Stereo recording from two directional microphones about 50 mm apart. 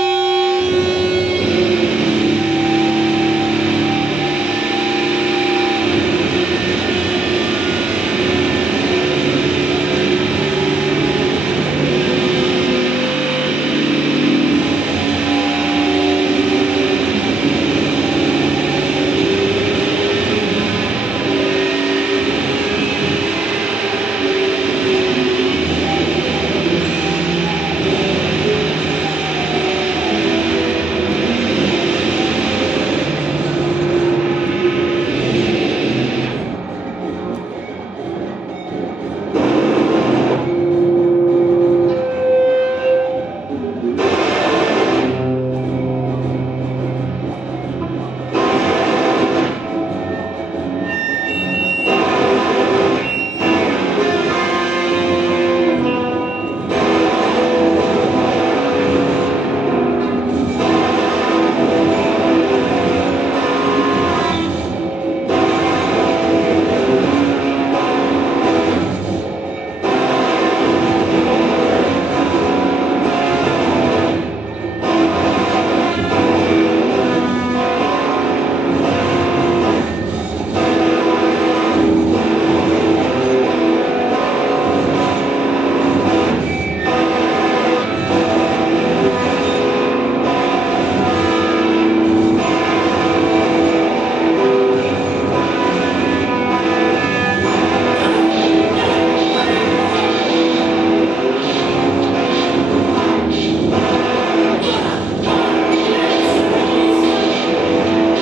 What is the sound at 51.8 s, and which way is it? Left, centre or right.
Train, centre.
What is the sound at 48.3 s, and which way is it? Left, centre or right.
Train, centre.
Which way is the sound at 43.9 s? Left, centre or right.
Centre.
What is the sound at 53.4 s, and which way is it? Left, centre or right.
Music, centre.